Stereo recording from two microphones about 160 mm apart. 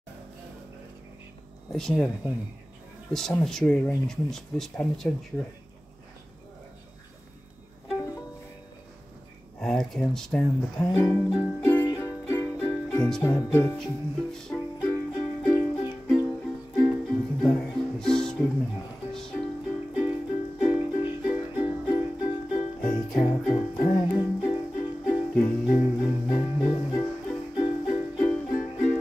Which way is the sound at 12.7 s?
Centre (ahead or behind).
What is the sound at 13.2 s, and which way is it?
Music, 20° left (ahead or behind).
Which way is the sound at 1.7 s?
5° left (ahead or behind).